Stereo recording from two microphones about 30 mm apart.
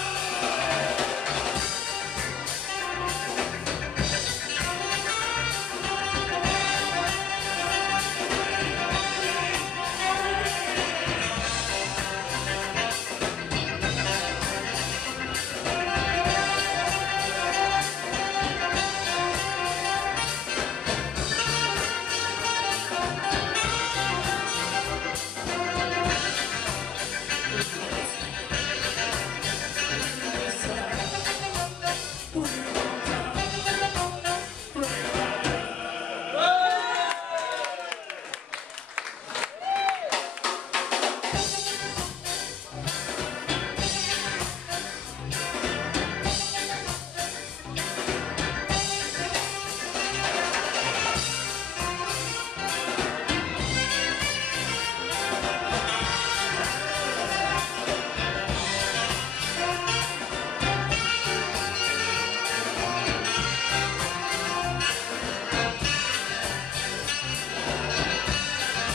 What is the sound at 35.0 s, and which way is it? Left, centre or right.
Music, centre.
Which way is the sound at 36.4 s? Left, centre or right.
Right.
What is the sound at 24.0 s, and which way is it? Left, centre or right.
Music, centre.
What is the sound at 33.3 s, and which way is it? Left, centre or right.
Music, left.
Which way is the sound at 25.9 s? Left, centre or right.
Left.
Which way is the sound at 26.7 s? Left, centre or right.
Left.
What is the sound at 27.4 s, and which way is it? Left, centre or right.
Music, left.